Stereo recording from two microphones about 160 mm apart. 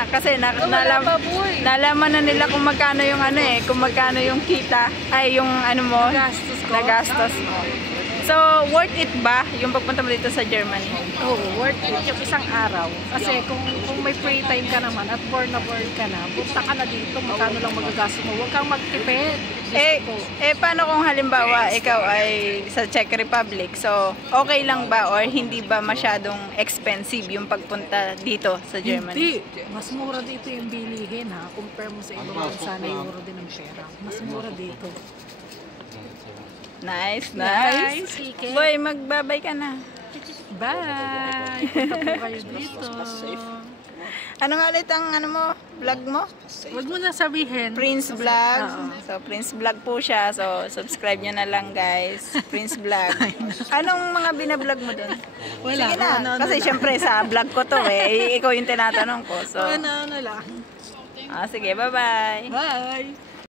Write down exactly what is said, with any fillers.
Kasi na, nalam, nalaman na nila kung magkano yung ano eh, kung magkano yung kita, ay yung ano mo, nagastos ko. Nagastos mo. So, worth it ba yung pagpunta mo dito sa Germany? Oo, oh, worth it yung isang araw. Kasi kung, kung may free time ka naman at born na born ka na, punta ka na dito, magkano lang magagastos mo, huwag kang magtipid. Eh, eh, paano kung halimbawa ikaw ay sa Czech Republic? So, okay lang ba or hindi ba masyadong expensive yung pagpunta dito sa Germany? Hindi. Mas mura dito yung bilihin ha. Compare mo sa ibang bansa na euro din ang pera. Mas mura dito. Nice, nice. nice. Boy, magbabay ka na. Bye! Punta po kayo dito. Ano nga ulit ang ano mo, vlog mo? Huwag mo na sabihin. Prince Vlog. Uh-oh. So, Prince Vlog po siya. So, subscribe nyo na lang guys. Prince Vlog. Anong mga binablog mo dun? Wala. Sige na. Ano, ano, kasi ano, syempre sa vlog ko to eh. Ikaw yung tinatanong ko. So, ano, ano lang. Ah, sige, bye-bye. Bye!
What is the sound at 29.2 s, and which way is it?
Speech, 25° right (ahead or behind).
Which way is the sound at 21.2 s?
5° left (ahead or behind).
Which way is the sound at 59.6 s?
25° right (ahead or behind).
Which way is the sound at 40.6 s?
20° right (ahead or behind).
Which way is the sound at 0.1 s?
10° left (ahead or behind).